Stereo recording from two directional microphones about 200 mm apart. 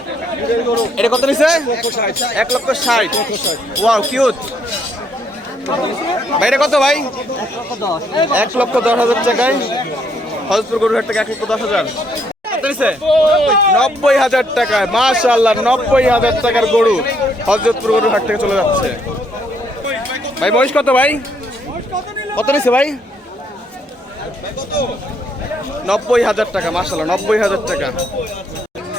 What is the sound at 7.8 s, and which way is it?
Speech, 20° left (ahead or behind).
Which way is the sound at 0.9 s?
5° left (ahead or behind).